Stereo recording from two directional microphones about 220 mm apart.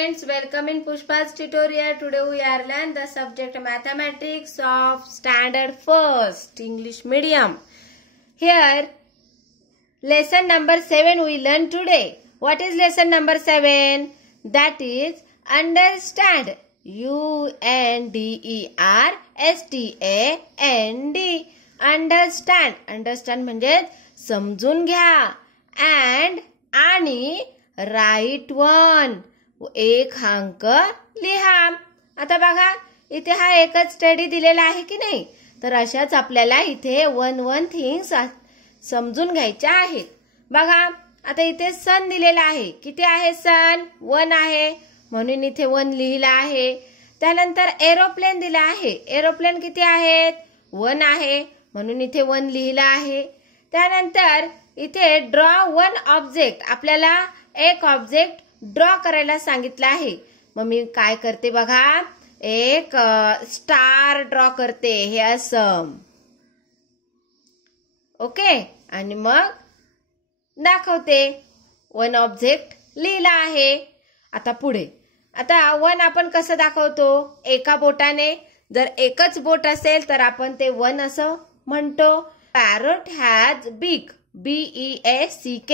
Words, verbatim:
Friends, welcome in Pushpa's tutorial. Today we are learning the subject mathematics of standard first English medium. Here lesson number seven we learn today. What is lesson number seven? That is understand. U N D E R S T A N D. Understand. Understand म्हणजे समजून घ्या. And आणि write one. एक अंक लिहा. आता बघा इथे हा एकच स्टडी दिलेला आहे की नाही, तर अशाच आपल्याला इथे वन वन थिंग्स समजून घ्यायच्या आहेत. बघा आता इथे सन दिलेला आहे. किती आहे सन? वन आहे म्हणून इथे वन लिहिला आहे. त्यानंतर एरोप्लेन दिला आहे. एरोप्लेन किती आहेत? वन आहे म्हणून इथे वन लिहिला आहे. त्यानंतर इथे ड्रॉ वन ऑब्जेक्ट, आपल्याला एक ऑब्जेक्ट ड्रॉ करायला सांगितलं आहे. मग मी काय करते बघा, एक स्टार ड्रॉ करते हे असं. ओके, आणि मग दाखवते वन ऑब्जेक्ट लिहिला आहे. आता पुढे, आता वन आपण कसं दाखवतो? एका बोटाने. जर एकच बोट असेल तर आपण ते वन असं म्हणतो. पॅरोट हॅज बीक, बी ई ए सी के.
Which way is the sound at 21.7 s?
35° left (ahead or behind).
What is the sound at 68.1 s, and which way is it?
A woman's voice, 40° left (ahead or behind).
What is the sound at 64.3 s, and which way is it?
A woman's voice, 40° left (ahead or behind).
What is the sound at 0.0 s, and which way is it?
A woman's voice, 50° left (ahead or behind).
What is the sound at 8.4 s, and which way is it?
A woman's voice, 40° left (ahead or behind).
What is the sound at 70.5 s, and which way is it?
A woman's voice, 35° left (ahead or behind).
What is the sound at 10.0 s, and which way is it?
A woman's voice, 40° left (ahead or behind).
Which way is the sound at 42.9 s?
40° left (ahead or behind).